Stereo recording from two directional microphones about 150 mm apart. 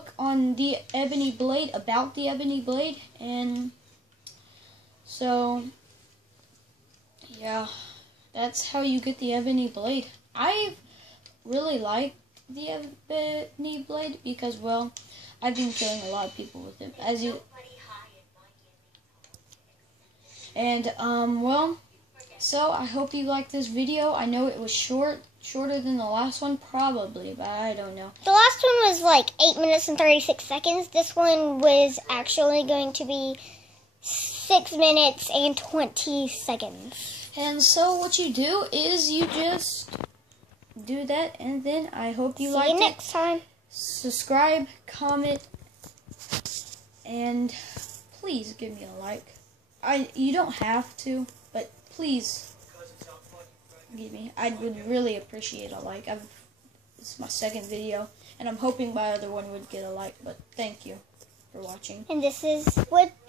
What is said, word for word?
on the Ebony Blade, about the Ebony Blade, and so yeah, that's how you get the Ebony Blade. I really like the Ebony Blade because, well, I've been killing a lot of people with it, as you, and um, well, so I hope you liked this video. I know it was short. Shorter than the last one, probably, but I don't know. The last one was like eight minutes and thirty-six seconds. This one was actually going to be six minutes and twenty seconds. And so what you do is you just do that, and then I hope you liked it. See you next time. Subscribe, comment, and please give me a like. I you don't have to, but please. Give me. I would really appreciate a like. I've, it's my second video, and I'm hoping my other one would get a like, but thank you for watching. And this is what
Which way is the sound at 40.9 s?
45° right (ahead or behind).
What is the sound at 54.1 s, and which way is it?
Speech, 45° right (ahead or behind).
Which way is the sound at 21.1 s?
35° right (ahead or behind).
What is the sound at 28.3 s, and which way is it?
A child's voice, 5° right (ahead or behind).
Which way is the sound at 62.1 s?
Centre (ahead or behind).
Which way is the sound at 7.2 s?
35° right (ahead or behind).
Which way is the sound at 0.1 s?
35° right (ahead or behind).